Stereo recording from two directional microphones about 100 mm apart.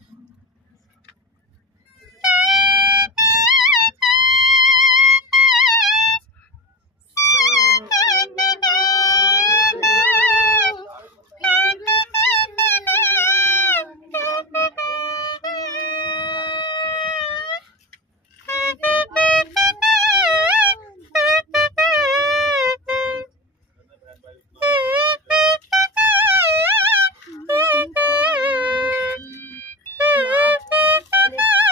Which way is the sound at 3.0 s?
5° right (ahead or behind).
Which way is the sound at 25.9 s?
15° right (ahead or behind).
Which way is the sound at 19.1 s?
10° left (ahead or behind).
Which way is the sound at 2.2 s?
10° right (ahead or behind).